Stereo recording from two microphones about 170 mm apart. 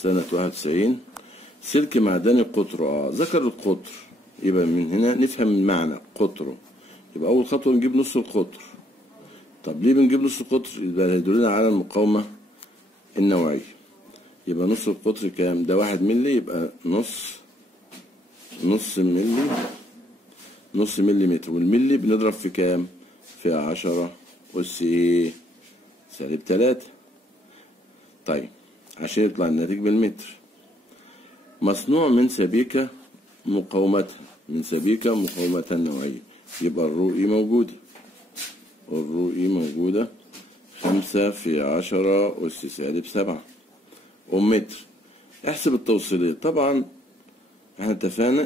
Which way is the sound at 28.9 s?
40° left (ahead or behind).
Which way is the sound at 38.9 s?
35° left (ahead or behind).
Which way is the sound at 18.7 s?
40° left (ahead or behind).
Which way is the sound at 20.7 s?
40° left (ahead or behind).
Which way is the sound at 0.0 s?
40° left (ahead or behind).